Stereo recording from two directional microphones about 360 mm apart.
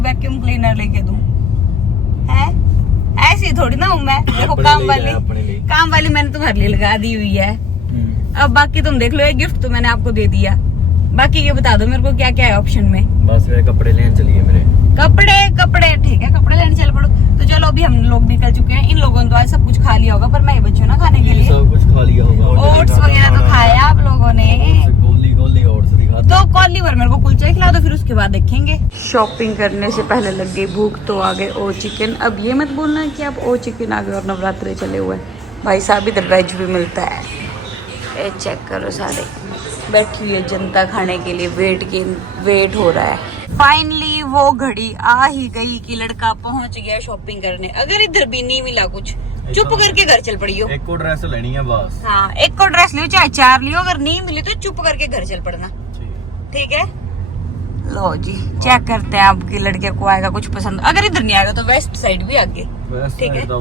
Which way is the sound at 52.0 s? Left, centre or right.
Centre.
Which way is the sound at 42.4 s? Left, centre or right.
Centre.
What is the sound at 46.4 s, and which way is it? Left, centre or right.
Speech, centre.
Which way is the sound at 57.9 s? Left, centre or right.
Centre.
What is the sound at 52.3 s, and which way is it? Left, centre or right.
Speech, centre.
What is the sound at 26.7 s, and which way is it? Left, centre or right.
A woman's voice, centre.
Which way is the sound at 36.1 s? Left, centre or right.
Centre.